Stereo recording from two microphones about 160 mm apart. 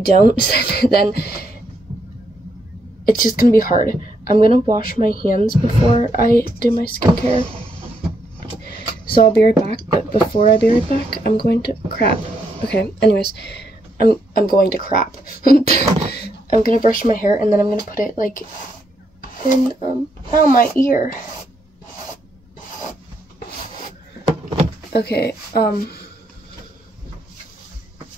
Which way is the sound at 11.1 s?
80° left.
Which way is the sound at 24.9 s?
90° left.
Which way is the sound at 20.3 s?
60° left (ahead or behind).